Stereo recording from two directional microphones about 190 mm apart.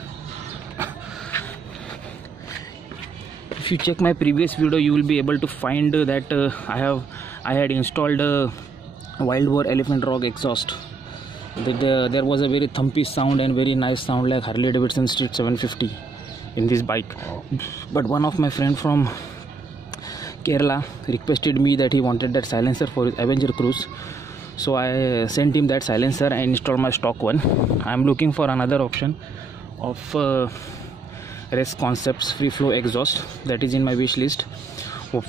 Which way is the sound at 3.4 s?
25° left (ahead or behind).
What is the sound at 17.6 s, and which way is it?
Speech, 20° left (ahead or behind).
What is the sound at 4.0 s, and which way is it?
Speech, 10° left (ahead or behind).